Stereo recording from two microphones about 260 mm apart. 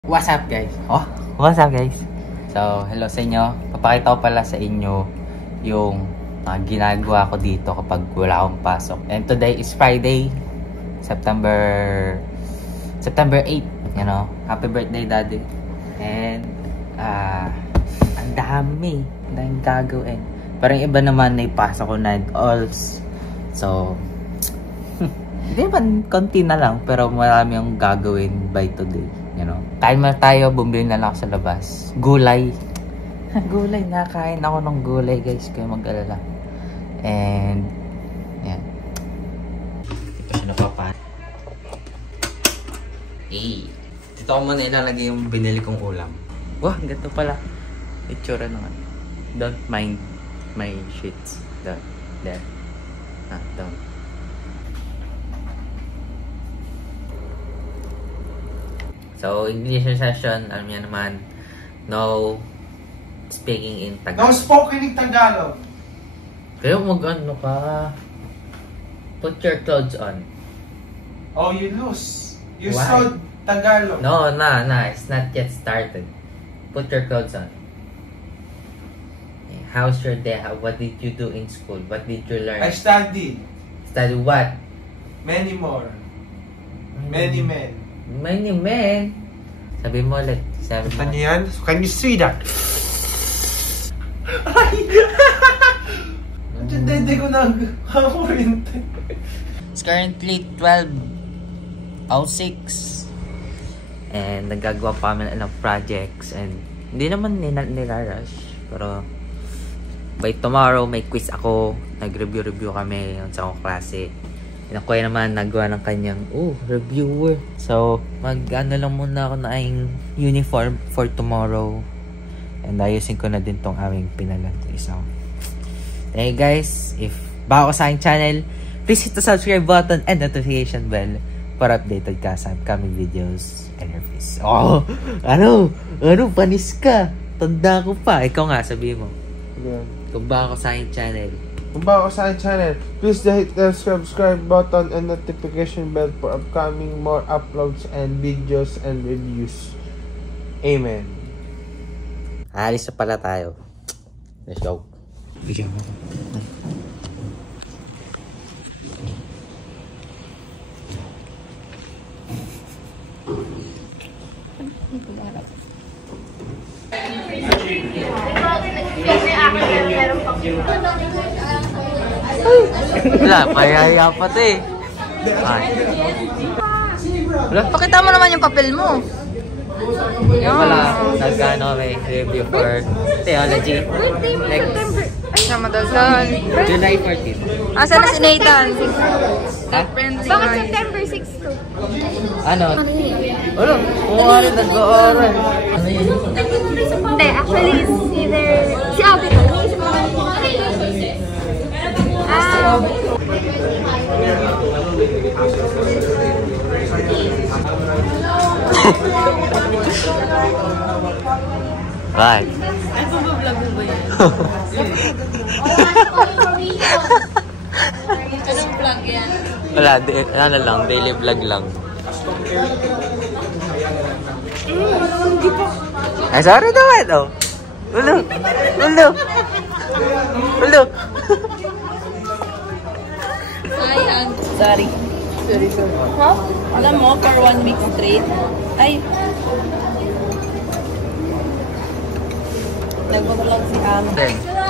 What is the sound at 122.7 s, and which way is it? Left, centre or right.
Speech, centre.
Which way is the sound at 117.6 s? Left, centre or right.
Centre.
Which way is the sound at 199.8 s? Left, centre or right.
Centre.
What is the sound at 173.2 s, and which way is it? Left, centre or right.
A man's voice, centre.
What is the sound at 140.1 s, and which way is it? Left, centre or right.
Speech, centre.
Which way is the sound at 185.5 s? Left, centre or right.
Centre.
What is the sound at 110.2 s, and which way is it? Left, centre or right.
A man's voice, centre.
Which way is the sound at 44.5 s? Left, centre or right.
Centre.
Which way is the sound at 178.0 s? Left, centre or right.
Centre.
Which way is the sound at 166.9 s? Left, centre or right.
Centre.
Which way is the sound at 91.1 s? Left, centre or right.
Centre.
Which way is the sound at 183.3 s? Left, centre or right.
Centre.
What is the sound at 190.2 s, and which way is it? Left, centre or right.
Speech, centre.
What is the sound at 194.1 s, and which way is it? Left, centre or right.
Speech, centre.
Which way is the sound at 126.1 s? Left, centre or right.
Centre.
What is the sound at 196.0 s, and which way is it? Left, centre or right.
Speech, centre.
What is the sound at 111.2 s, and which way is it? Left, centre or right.
Speech, centre.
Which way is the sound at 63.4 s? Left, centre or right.
Centre.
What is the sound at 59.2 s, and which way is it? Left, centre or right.
Speech, centre.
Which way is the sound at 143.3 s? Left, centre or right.
Centre.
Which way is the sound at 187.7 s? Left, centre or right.
Centre.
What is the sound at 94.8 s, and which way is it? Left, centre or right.
Snicker, centre.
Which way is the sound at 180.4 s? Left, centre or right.
Centre.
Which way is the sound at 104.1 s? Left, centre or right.
Centre.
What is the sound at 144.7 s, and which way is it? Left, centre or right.
Speech, centre.